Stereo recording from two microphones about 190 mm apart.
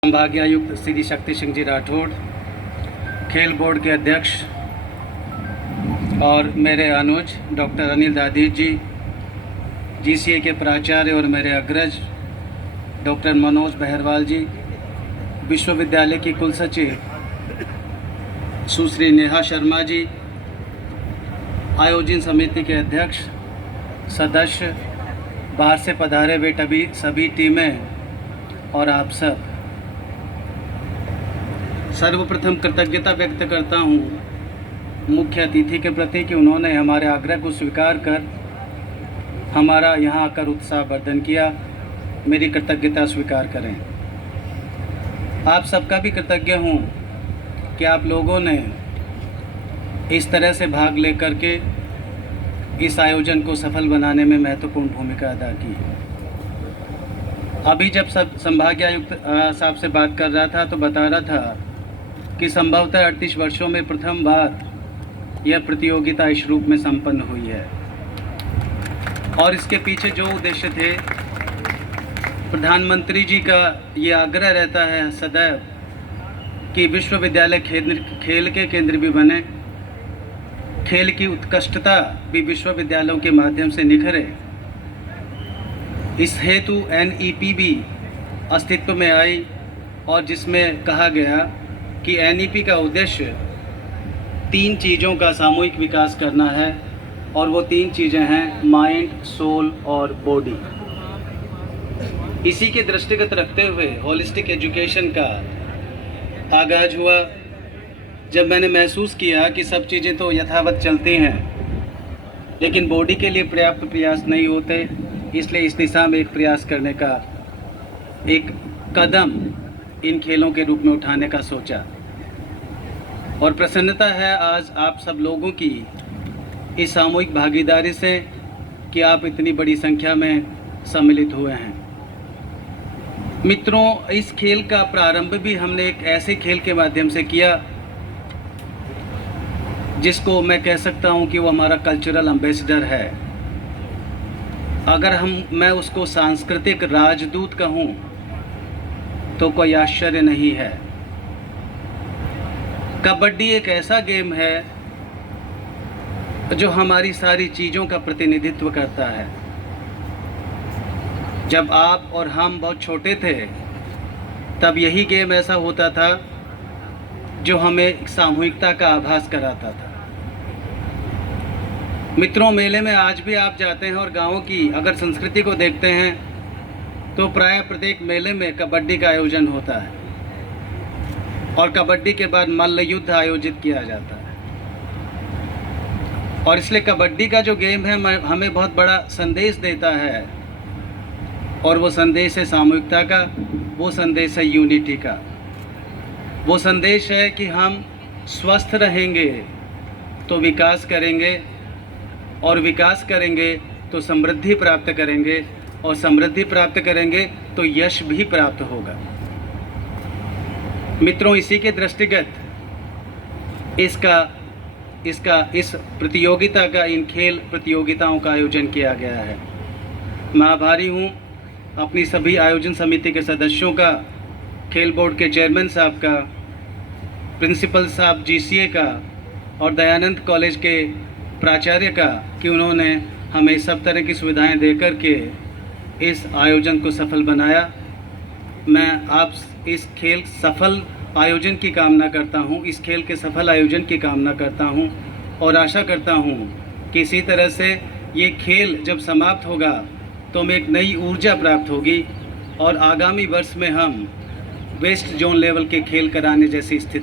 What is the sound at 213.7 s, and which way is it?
Speech, 60° left (ahead or behind).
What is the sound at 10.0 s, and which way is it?
Speech, 60° left (ahead or behind).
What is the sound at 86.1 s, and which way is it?
A man's voice, 60° left (ahead or behind).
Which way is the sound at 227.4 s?
60° left (ahead or behind).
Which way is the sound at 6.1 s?
60° left (ahead or behind).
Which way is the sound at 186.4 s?
60° left (ahead or behind).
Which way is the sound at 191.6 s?
60° left (ahead or behind).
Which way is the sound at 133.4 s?
60° left (ahead or behind).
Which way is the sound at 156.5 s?
60° left (ahead or behind).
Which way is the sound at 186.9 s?
60° left (ahead or behind).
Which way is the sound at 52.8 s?
65° left (ahead or behind).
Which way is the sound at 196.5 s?
60° left (ahead or behind).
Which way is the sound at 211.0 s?
60° left (ahead or behind).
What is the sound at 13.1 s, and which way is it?
Speech, 60° left (ahead or behind).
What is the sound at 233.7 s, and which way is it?
A man's voice, 60° left (ahead or behind).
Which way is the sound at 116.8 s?
60° left (ahead or behind).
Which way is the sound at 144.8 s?
60° left (ahead or behind).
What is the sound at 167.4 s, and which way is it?
Speech, 60° left (ahead or behind).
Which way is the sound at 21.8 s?
65° left (ahead or behind).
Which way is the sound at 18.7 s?
65° left (ahead or behind).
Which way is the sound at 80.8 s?
60° left (ahead or behind).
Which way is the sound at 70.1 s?
60° left (ahead or behind).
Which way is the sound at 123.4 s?
60° left (ahead or behind).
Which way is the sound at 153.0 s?
60° left (ahead or behind).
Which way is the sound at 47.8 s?
60° left (ahead or behind).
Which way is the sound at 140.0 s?
60° left (ahead or behind).